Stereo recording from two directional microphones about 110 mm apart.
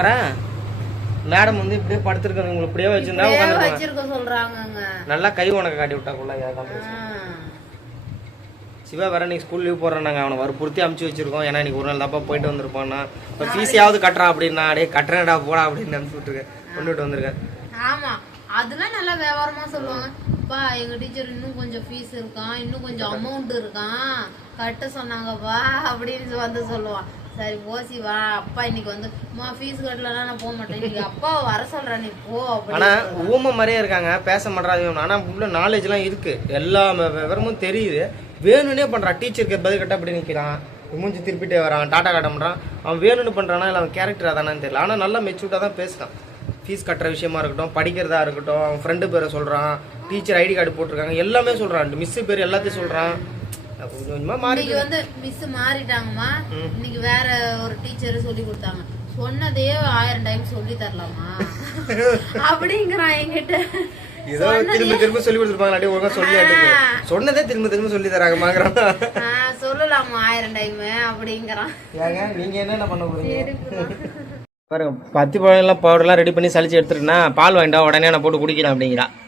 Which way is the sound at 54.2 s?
Centre (ahead or behind).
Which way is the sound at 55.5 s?
25° left (ahead or behind).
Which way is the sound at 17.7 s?
20° left (ahead or behind).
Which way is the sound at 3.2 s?
10° left (ahead or behind).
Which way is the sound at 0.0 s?
5° right (ahead or behind).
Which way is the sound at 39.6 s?
5° left (ahead or behind).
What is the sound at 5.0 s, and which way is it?
Speech, 5° right (ahead or behind).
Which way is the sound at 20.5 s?
25° left (ahead or behind).